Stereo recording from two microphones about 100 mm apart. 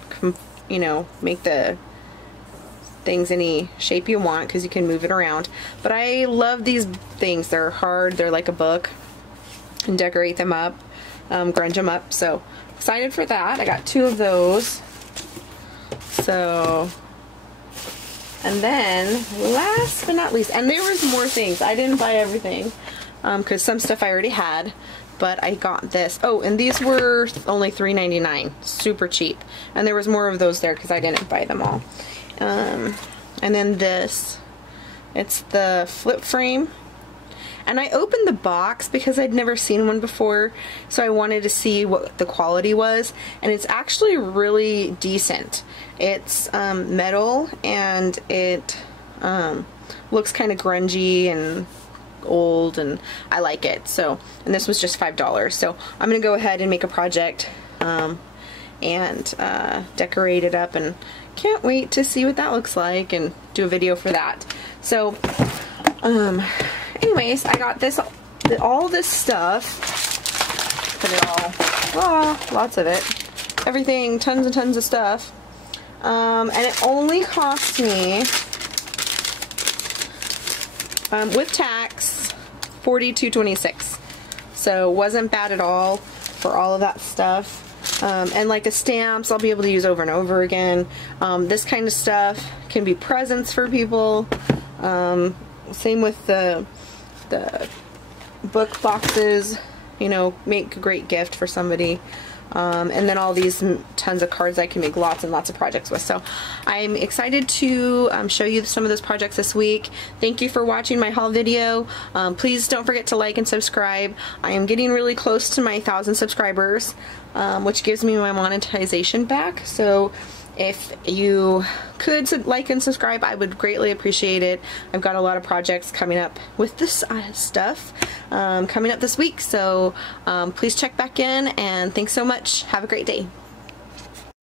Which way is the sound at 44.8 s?
55° left (ahead or behind).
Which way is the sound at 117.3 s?
50° left (ahead or behind).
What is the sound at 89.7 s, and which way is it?
Speech, 50° left (ahead or behind).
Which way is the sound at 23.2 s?
50° left (ahead or behind).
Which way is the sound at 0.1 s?
55° left (ahead or behind).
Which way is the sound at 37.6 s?
55° left (ahead or behind).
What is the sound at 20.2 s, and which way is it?
Speech, 45° left (ahead or behind).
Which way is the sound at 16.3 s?
55° left (ahead or behind).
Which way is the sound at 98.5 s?
30° left (ahead or behind).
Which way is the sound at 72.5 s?
30° left (ahead or behind).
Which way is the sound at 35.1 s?
55° left (ahead or behind).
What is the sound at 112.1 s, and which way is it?
Speech, 55° left (ahead or behind).